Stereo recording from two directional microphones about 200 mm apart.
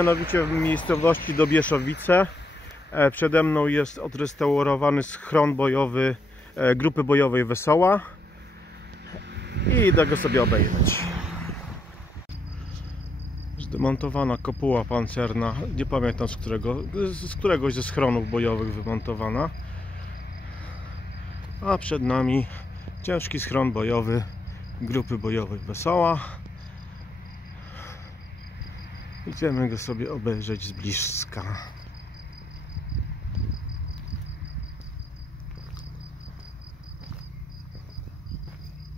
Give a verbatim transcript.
Mianowicie w miejscowości Dobieszowice. Przede mną jest odrestaurowany schron bojowy grupy bojowej Wesoła i idę go sobie obejrzeć. Zdemontowana kopuła pancerna, nie pamiętam z którego, z któregoś ze schronów bojowych wymontowana. A przed nami ciężki schron bojowy grupy bojowej Wesoła. Idziemy go sobie obejrzeć z bliska.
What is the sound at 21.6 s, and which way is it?
Speech, 5° left (ahead or behind).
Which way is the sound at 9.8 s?
10° left (ahead or behind).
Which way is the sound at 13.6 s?
5° left (ahead or behind).